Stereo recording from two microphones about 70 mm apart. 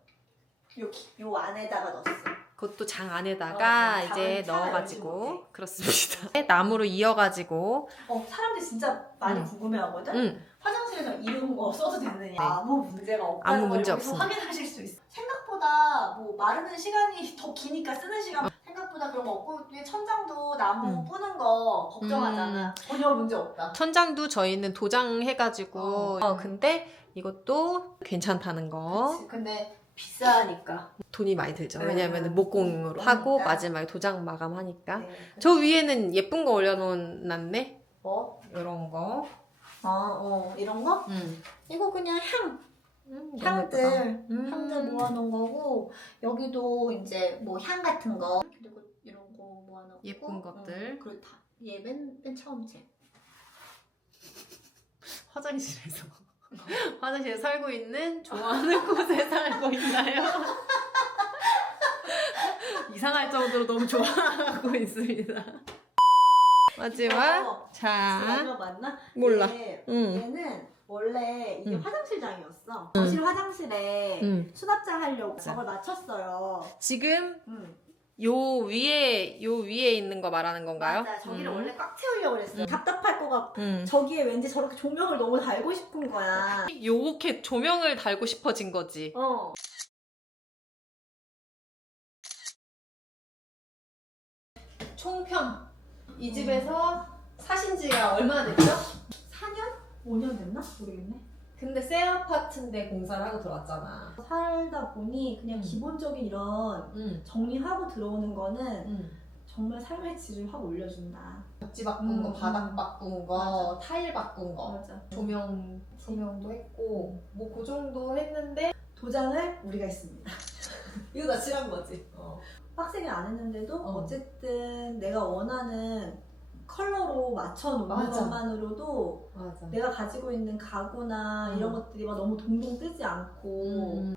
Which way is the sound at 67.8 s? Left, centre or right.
Right.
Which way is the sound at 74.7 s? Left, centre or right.
Left.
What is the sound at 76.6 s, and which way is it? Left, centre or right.
A woman's voice, right.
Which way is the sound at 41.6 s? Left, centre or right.
Left.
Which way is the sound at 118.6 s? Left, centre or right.
Centre.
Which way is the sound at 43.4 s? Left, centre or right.
Centre.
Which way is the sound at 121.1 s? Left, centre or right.
Centre.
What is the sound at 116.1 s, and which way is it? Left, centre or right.
A woman's voice, centre.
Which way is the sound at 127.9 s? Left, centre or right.
Centre.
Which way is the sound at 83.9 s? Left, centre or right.
Left.